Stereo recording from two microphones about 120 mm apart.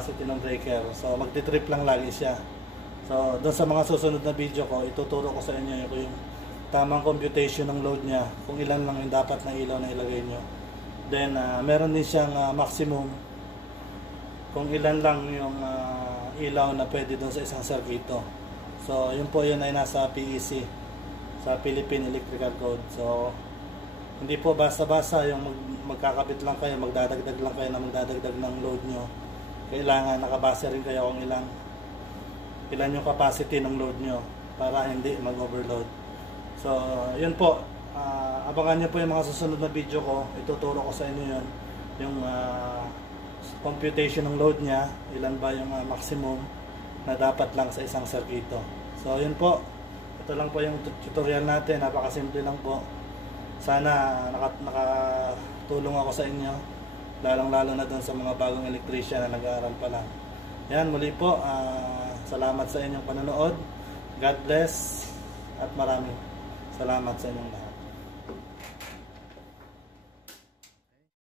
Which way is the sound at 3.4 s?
60° right (ahead or behind).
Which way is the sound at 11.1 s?
55° right (ahead or behind).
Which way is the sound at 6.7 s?
60° right (ahead or behind).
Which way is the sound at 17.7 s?
60° right (ahead or behind).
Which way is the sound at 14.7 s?
50° right (ahead or behind).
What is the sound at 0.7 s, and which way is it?
A man's voice, 75° right (ahead or behind).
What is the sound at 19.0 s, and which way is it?
A man's voice, 55° right (ahead or behind).